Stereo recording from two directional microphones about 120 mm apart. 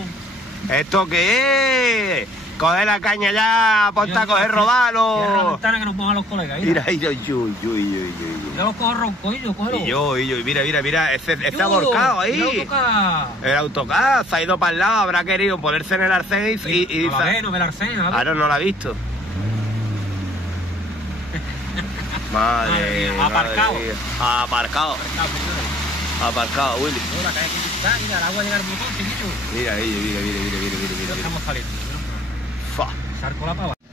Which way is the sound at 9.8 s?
5° left (ahead or behind).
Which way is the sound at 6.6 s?
10° left (ahead or behind).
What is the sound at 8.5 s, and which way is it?
Speech, 30° left (ahead or behind).